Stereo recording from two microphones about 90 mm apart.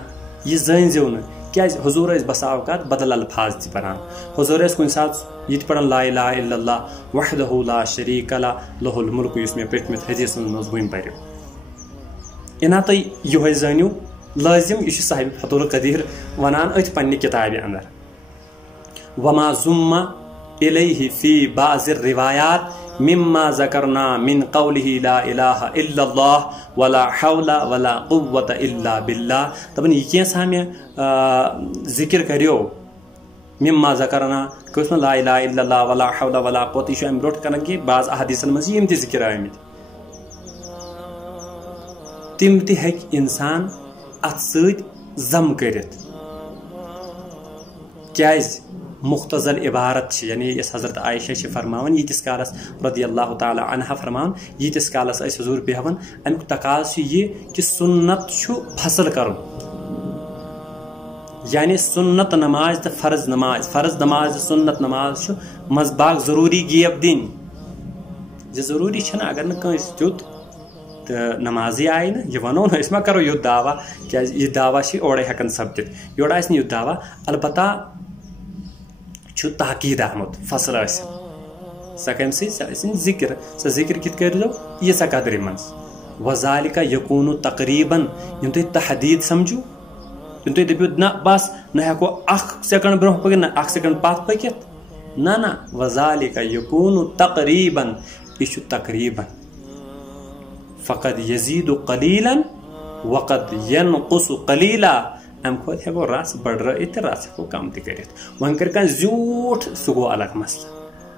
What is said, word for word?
यह जानजो न क्या हुजूर बसा औकात बदल अल्फाज ति परान हुजूर कुन सात ये पढ़ान ला इलाहा इल्लल्लाह वहदहु ला शरीक ला लहुल मुल्क युस मे पठमित हदीस मज बुम पर्यो इना तय यो जानियो लाजिम यह साहिब फतुल कदीर वनान अथ पन्ने किताबे अंदर वमा जुम्मा इलैहि फी बाज़िर रिवायात मिम्मा ज़करना मिन क़ौलिही ला इलाहा इल्लल्लाह वला हौला वला क़ुव्वता इल्ला बिल्लाह तबन ये कैसा में जिक्र करियो मिम्मा ज़करना कुछ ला इलाहा इल्लल्लाह वला हौला वला क़ुव्वता इशु अमरोट करन कि बाज़ अहदीसन मज यम ति जिक्र आमित तिम ति हेक इंसान अत सत जम करित क्या मुख्तज़र इबारत यानी इस हज़रत आयशा फरमान यीतिस कालस रदियल्लाहु ताला अन्हा फरमान यीतिस कालस अस हुजूर बेहवन अमुक तकाज ये कि सुन्नत छु फसल करुन यानी सुन्नत नमाज तो फर्ज नमाज फर्ज नमाज सुन्नत नमाज छु मजबाग जरूरी गेप दिन जे जरूरी छना अगर न कंस त्युत तो नमाजी आय न यह वनो न इसमा करो यो दावा क्या यह दावा छि ओडे हकन सब्दित योडा इस यो दावा अलबत्ता छु ताकीद आमत फसल सह जिक्र सह जिक्र कित करो ये सा कदर मन वजालिका यकूनु तकरीबन यम तुम तहदीद समझू यम तुम दपो ना बस न हेको अख सेकंड ब्रोह पक ना अख सेकंड पत पकित ना ना वजालिका यकूनु तकरीबन यह तकरीबन फ़क़द यज़ीदु क़लीलन वक़द यनक़ुसु क़लीला अम खुद हेको रस बढ़ रहा है रस हेको कम तक वन कर ज्यूठ सह गो अलग मसला।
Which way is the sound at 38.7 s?
30° right (ahead or behind).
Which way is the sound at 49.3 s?
25° right (ahead or behind).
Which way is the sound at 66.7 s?
20° right (ahead or behind).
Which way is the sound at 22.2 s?
25° right (ahead or behind).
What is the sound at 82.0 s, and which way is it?
Speech, 25° right (ahead or behind).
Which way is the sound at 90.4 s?
20° right (ahead or behind).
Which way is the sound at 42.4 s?
25° right (ahead or behind).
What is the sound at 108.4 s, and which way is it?
Speech, 25° right (ahead or behind).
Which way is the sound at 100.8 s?
25° right (ahead or behind).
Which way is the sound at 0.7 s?
30° right (ahead or behind).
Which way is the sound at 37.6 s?
5° right (ahead or behind).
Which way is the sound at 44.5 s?
30° right (ahead or behind).